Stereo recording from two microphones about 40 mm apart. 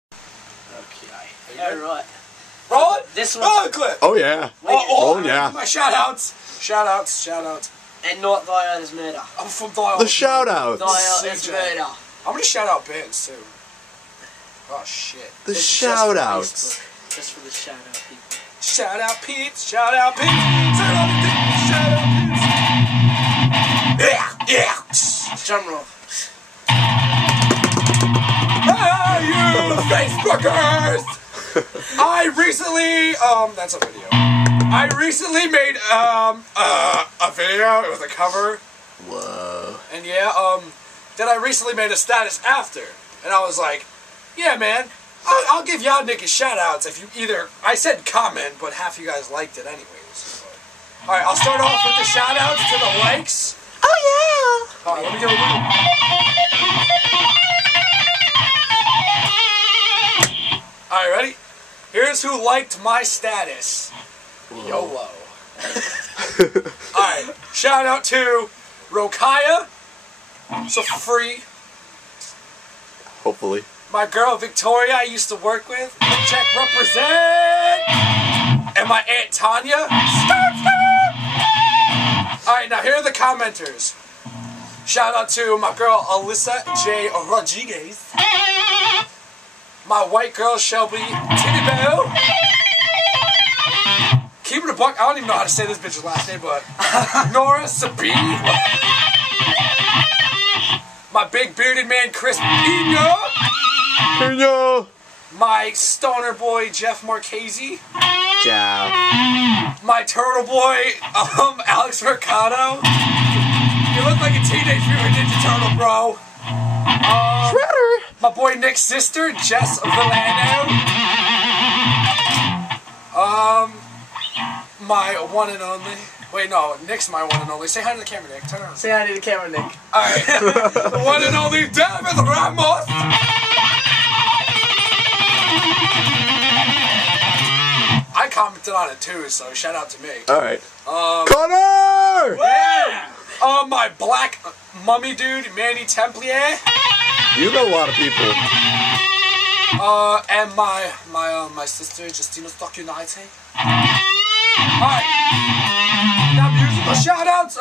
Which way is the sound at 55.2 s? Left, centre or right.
Left.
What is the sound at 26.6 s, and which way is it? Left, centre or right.
Music, centre.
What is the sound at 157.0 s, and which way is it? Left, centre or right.
Speech, centre.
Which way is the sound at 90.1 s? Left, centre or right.
Centre.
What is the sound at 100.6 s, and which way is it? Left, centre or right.
Speech, centre.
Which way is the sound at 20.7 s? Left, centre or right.
Centre.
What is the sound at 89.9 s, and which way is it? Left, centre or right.
Speech, centre.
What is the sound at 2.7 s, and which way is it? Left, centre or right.
Speech, centre.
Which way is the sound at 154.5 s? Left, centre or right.
Centre.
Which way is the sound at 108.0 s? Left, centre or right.
Centre.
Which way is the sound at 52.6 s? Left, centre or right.
Left.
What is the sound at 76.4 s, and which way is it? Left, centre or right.
Speech, centre.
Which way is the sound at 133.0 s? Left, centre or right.
Left.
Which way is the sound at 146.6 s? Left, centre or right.
Left.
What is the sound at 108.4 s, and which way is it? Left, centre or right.
Speech, centre.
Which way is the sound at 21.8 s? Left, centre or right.
Left.